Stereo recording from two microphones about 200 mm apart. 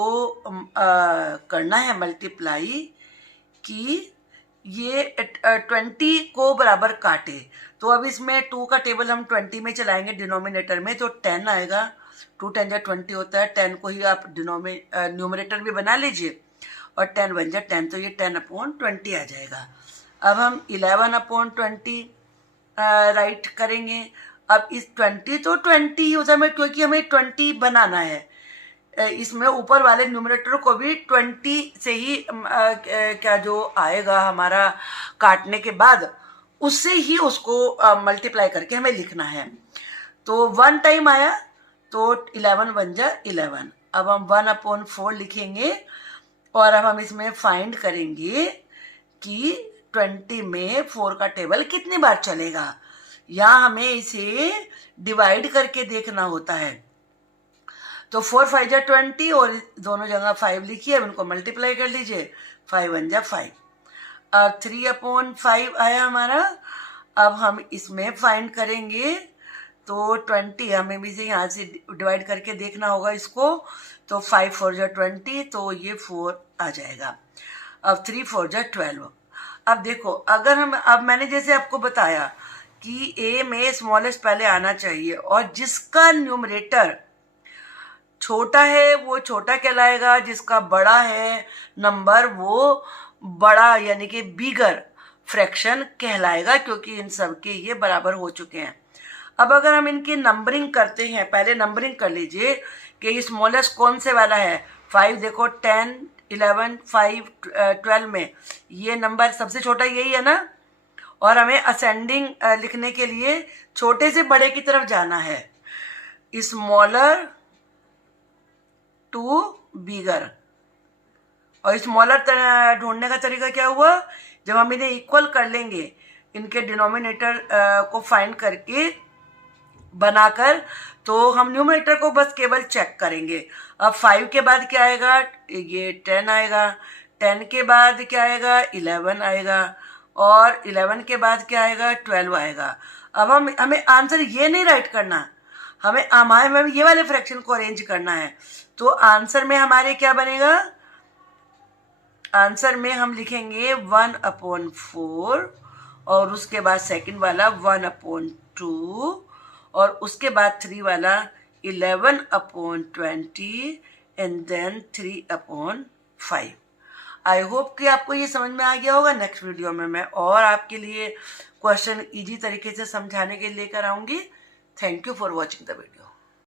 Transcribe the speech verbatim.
तो आ, करना है मल्टीप्लाई कि ये ट्वेंटी को बराबर काटे। तो अब इसमें टू का टेबल हम ट्वेंटी में चलाएंगे डिनोमिनेटर में, तो टेन आएगा। टू टेन जा ट्वेंटी होता है, टेन को ही आप डिनोमि न्यूमरेटर भी बना लीजिए और टेन बन जाए टेन, तो ये टेन अपॉन ट्वेंटी आ जाएगा। अब हम इलेवन अपॉन ट्वेंटी राइट करेंगे। अब इस ट्वेंटी तो ट्वेंटी ही होता है क्योंकि हमें ट्वेंटी बनाना है, इसमें ऊपर वाले न्यूमरेटर को भी ट्वेंटी से ही आ, क्या जो आएगा हमारा काटने के बाद उससे ही उसको मल्टीप्लाई करके हमें लिखना है। तो वन टाइम आया तो इलेवन बन जा इलेवन। अब हम वन अपॉन फोर लिखेंगे और अब हम इसमें फाइंड करेंगे कि ट्वेंटी में फोर का टेबल कितनी बार चलेगा। यहाँ हमें इसे डिवाइड करके देखना होता है। तो फोर फाइव जा ट्वेंटी और दोनों जगह फाइव लिखिए, अब इनको मल्टीप्लाई कर लीजिए, फाइव वन जा फाइव। अब थ्री अपॉन फाइव आया हमारा। अब हम इसमें फाइंड करेंगे तो ट्वेंटी हमें भी से यहाँ से डिवाइड करके देखना होगा इसको। तो फाइव फोर जा ट्वेंटी, तो ये फोर आ जाएगा। अब थ्री फोर जा ट्वेल्व। अब देखो अगर हम अब मैंने जैसे आपको बताया कि ए में स्मॉलेस्ट पहले आना चाहिए और जिसका न्यूमरेटर छोटा है वो छोटा कहलाएगा, जिसका बड़ा है नंबर वो बड़ा यानी कि बिगर फ्रैक्शन कहलाएगा, क्योंकि इन सब के ये बराबर हो चुके हैं। अब अगर हम इनकी नंबरिंग करते हैं, पहले नंबरिंग कर लीजिए कि स्मॉलेस्ट कौन से वाला है। फाइव देखो, टेन इलेवन फाइव ट्वेल्व में ये नंबर सबसे छोटा यही है ना, और हमें असेंडिंग लिखने के लिए छोटे से बड़े की तरफ जाना है, स्मॉलर टू बिगर। और स्मॉलर ढूंढने का तरीका क्या हुआ, जब हम इन्हें इक्वल कर लेंगे, इनके डिनोमिनेटर को फाइंड करके बनाकर, तो हम न्यूमरेटर को बस केवल चेक करेंगे। अब फाइव के बाद क्या आएगा, ये टेन आएगा, टेन के बाद क्या आएगा, इलेवन आएगा, और इलेवन के बाद क्या आएगा, ट्वेल्व आएगा। अब हम हमें आंसर ये नहीं राइट करना, हमें हमारे ये वाले फ्रैक्शन को अरेंज करना है। तो आंसर में हमारे क्या बनेगा, आंसर में हम लिखेंगे वन अपॉन फोर और उसके बाद सेकंड वाला वन अपॉन टू और उसके बाद थ्री वाला eleven upon twenty and then three upon five. I hope कि आपको ये समझ में आ गया होगा। नेक्स्ट वीडियो में मैं और आपके लिए क्वेश्चन इजी तरीके से समझाने के लिए लेकर आऊंगी। Thank you for watching the video.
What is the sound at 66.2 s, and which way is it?
A woman's voice, 15° right (ahead or behind).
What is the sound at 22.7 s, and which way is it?
Speech, 15° right (ahead or behind).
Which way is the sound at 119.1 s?
15° right (ahead or behind).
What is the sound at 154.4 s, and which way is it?
Speech, 10° right (ahead or behind).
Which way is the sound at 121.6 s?
15° right (ahead or behind).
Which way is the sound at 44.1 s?
20° right (ahead or behind).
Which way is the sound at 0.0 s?
20° right (ahead or behind).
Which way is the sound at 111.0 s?
10° right (ahead or behind).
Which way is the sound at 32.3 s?
10° left (ahead or behind).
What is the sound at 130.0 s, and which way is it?
Speech, 10° right (ahead or behind).